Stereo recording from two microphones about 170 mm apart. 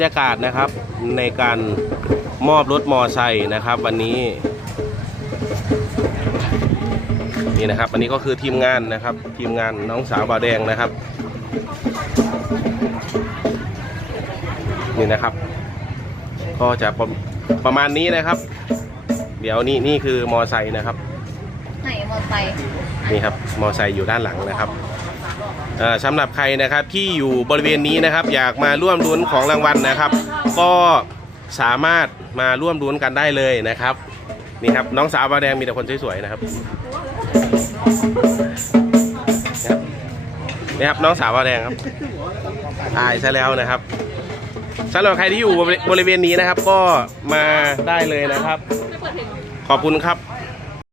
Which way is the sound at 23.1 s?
10° left (ahead or behind).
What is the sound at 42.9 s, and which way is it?
Speech, 20° right (ahead or behind).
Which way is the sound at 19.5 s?
5° left (ahead or behind).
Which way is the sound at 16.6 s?
10° left (ahead or behind).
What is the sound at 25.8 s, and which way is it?
Speech, 5° left (ahead or behind).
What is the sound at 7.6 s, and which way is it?
Speech, centre (ahead or behind).